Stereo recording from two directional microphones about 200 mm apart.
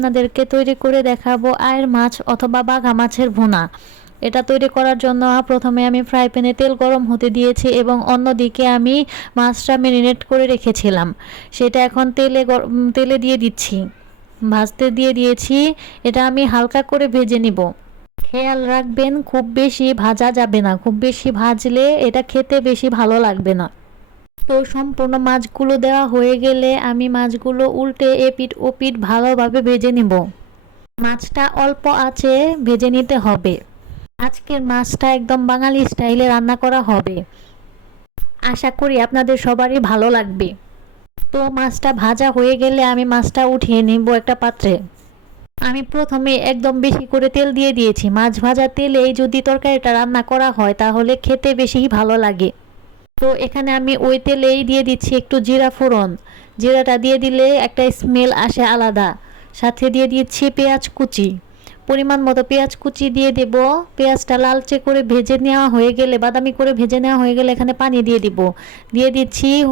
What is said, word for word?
আপনাদেরকে তৈরি করে দেখাবো আয়ের মাছ অথবা বাঘা মাছের ভুনা। এটা তৈরি করার জন্য প্রথমে আমি ফ্রাই প্যানে তেল গরম হতে দিয়েছি এবং অন্যদিকে আমি মাছটা ম্যারিনেট করে রেখেছিলাম, সেটা এখন তেলে তেলে দিয়ে দিচ্ছি, ভাজতে দিয়ে দিয়েছি। এটা আমি হালকা করে ভেজে নিব। খেয়াল রাখবেন খুব বেশি ভাজা যাবে না, খুব বেশি ভাজলে এটা খেতে বেশি ভালো লাগবে না। তো সম্পূর্ণ মাছগুলো দেওয়া হয়ে গেলে আমি মাছগুলো উল্টে এপিট ওপিট ভালোভাবে ভেজে নিব। মাছটা অল্প আঁচে ভেজে নিতে হবে। আজকের মাছটা একদম বাঙালি স্টাইলে রান্না করা হবে, আশা করি আপনাদের সবারই ভালো লাগবে। তো মাছটা ভাজা হয়ে গেলে আমি মাছটা উঠিয়ে নিব একটা পাত্রে। আমি প্রথমে একদম বেশি করে তেল দিয়ে দিয়েছি। মাছ ভাজা তেলেই যদি তরকারিটা রান্না করা হয় তাহলে খেতে বেশি ভালো লাগে। তো এখানে আমি ওই তেলেই দিয়ে দিচ্ছি একটু জিরা ফোড়ন। জিরাটা দিয়ে দিলে একটা স্মেল আসে আলাদা। সাথে দিয়ে দিচ্ছি পেঁয়াজ কুচি, পরিমাণ মতো পেঁয়াজ কুচি দিয়ে দেব। পেঁয়াজটা লালচে করে ভেজে নেওয়া হয়ে গেলে, বাদামি করে ভেজে নেওয়া হয়ে গেলে এখানে পানি দিয়ে দিব। দিয়ে দিচ্ছি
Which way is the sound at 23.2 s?
50° right (ahead or behind).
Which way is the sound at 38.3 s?
50° right (ahead or behind).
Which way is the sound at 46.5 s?
40° right (ahead or behind).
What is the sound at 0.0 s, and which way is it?
Speech, 40° right (ahead or behind).